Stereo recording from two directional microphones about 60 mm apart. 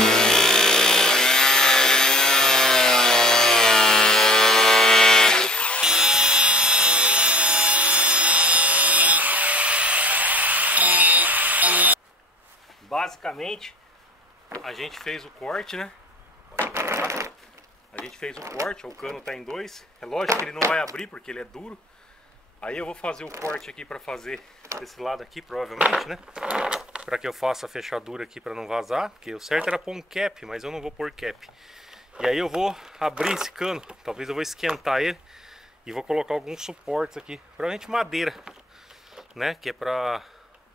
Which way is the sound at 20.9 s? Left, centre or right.
Centre.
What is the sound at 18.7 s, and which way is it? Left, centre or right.
Speech, centre.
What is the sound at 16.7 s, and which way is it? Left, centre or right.
Typewriter, right.